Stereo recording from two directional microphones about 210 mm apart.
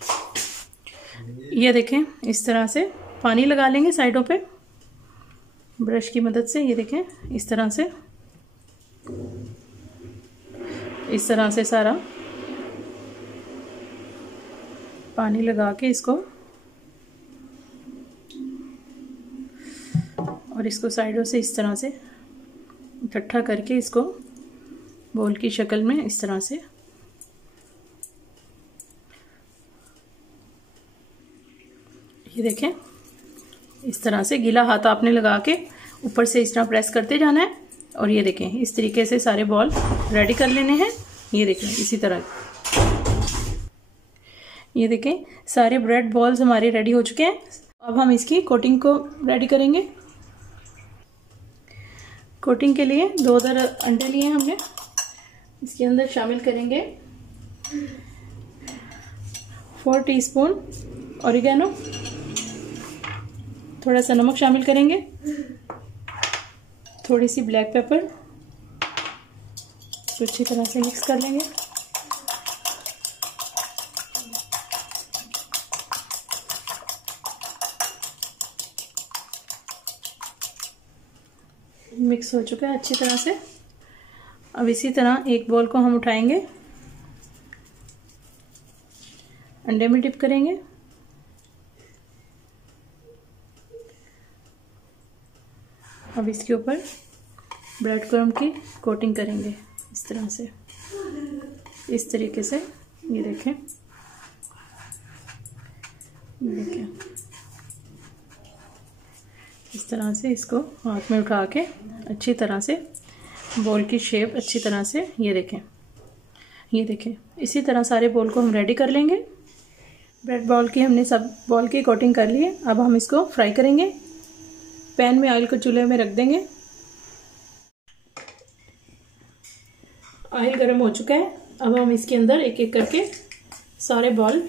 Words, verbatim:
ये देखें, इस तरह से पानी लगा लेंगे साइडों पे ब्रश की मदद से। ये देखें, इस तरह से इस तरह से सारा पानी लगा के इसको और इसको साइडों से इस तरह से इकट्ठा करके इसको बोल की शक्ल में इस तरह से ये देखें, इस तरह से गीला हाथ आपने लगा के ऊपर से इस तरह प्रेस करते जाना है। और ये देखें, इस तरीके से सारे बॉल रेडी कर लेने हैं। ये देखें, इसी तरह ये देखें सारे ब्रेड बॉल्स हमारे रेडी हो चुके हैं। अब हम इसकी कोटिंग को रेडी करेंगे। कोटिंग के लिए दो दर अंडे लिए हमने, इसके अंदर शामिल करेंगे फोर टीस्पून ऑरिगेनो, थोड़ा सा नमक शामिल करेंगे, थोड़ी सी ब्लैक पेपर, तो अच्छी तरह से मिक्स कर लेंगे। मिक्स हो चुका है अच्छी तरह से। अब इसी तरह एक बॉल को हम उठाएंगे, अंडे में डिप करेंगे, अब इसके ऊपर ब्रेड क्रम्ब की कोटिंग करेंगे इस तरह से, इस तरीके से। ये देखें, ये देखें इस तरह से इसको हाथ में उठा के अच्छी तरह से बॉल की शेप अच्छी तरह से, ये देखें, ये देखें इसी तरह सारे बॉल को हम रेडी कर लेंगे। ब्रेड बॉल की हमने सब बॉल की कोटिंग कर ली है। अब हम इसको फ्राई करेंगे। पैन में ऑयल को चूल्हे में रख देंगे। ऑयल गर्म हो चुका है। अब हम इसके अंदर एक एक करके सारे बॉल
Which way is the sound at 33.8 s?
Centre (ahead or behind).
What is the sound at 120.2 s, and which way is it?
Speech, 10° right (ahead or behind).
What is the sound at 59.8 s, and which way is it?
Speech, 15° right (ahead or behind).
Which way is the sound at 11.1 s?
Centre (ahead or behind).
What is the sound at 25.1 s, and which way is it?
A woman's voice, centre (ahead or behind).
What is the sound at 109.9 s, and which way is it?
Speech, centre (ahead or behind).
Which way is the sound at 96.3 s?
5° left (ahead or behind).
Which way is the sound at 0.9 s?
10° right (ahead or behind).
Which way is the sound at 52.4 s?
5° right (ahead or behind).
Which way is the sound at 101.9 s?
10° right (ahead or behind).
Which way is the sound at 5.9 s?
10° right (ahead or behind).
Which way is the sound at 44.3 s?
5° right (ahead or behind).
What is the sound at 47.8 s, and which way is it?
Speech, 15° right (ahead or behind).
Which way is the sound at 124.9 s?
20° right (ahead or behind).